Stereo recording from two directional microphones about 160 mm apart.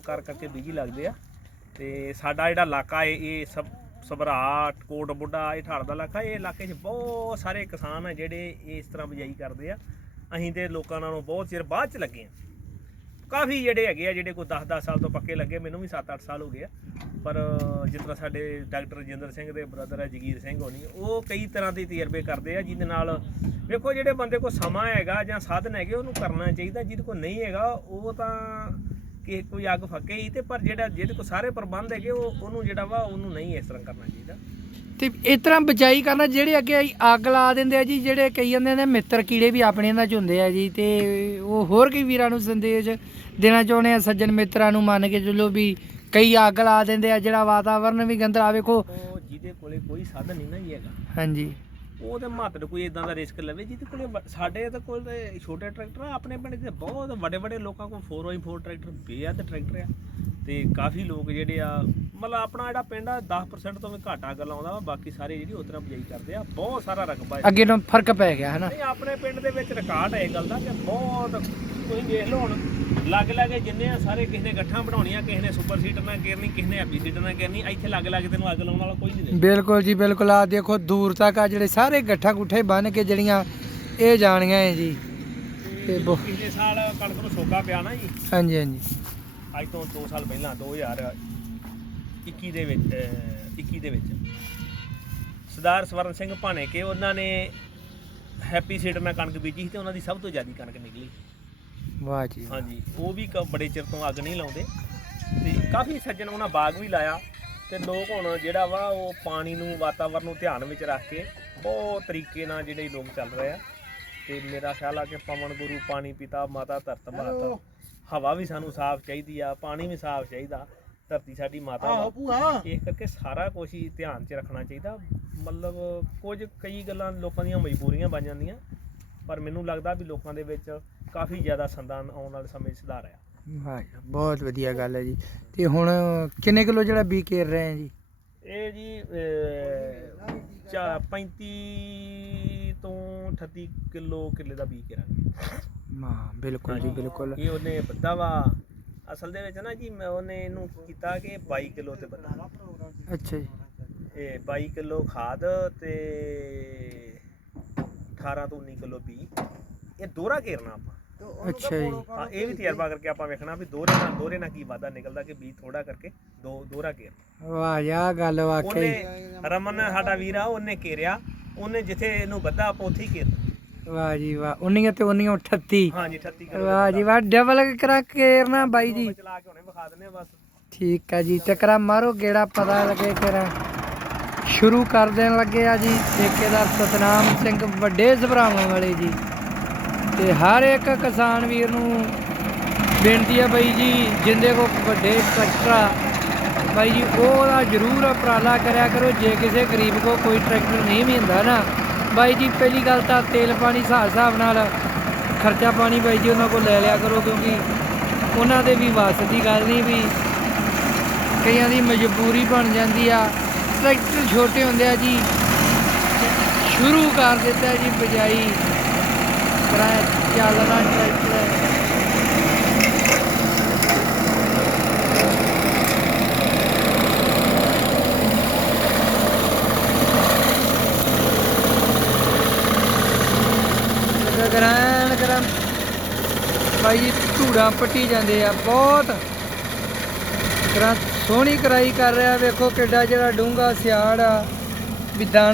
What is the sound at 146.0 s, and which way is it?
Speech, 10° right (ahead or behind).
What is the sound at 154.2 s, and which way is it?
Speech, centre (ahead or behind).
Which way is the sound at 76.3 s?
10° right (ahead or behind).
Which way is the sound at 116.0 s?
5° right (ahead or behind).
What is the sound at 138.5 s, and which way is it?
Speech, centre (ahead or behind).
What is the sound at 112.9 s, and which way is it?
Speech, 85° right.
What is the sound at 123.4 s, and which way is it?
Speech, 5° left (ahead or behind).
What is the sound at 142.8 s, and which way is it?
Mantra, centre (ahead or behind).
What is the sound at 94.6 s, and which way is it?
Music, 35° left (ahead or behind).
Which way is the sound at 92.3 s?
Centre (ahead or behind).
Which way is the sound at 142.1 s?
40° left (ahead or behind).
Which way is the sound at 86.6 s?
60° right (ahead or behind).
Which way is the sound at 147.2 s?
5° left (ahead or behind).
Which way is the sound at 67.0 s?
5° left (ahead or behind).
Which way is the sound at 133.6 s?
15° right (ahead or behind).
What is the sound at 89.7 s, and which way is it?
Speech, 15° left (ahead or behind).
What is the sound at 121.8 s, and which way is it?
Speech, 65° right (ahead or behind).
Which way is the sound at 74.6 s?
15° right (ahead or behind).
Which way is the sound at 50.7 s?
10° left (ahead or behind).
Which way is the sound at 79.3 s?
10° left (ahead or behind).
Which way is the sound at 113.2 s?
75° right (ahead or behind).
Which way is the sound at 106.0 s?
5° right (ahead or behind).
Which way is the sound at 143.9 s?
Centre (ahead or behind).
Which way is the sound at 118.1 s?
5° left (ahead or behind).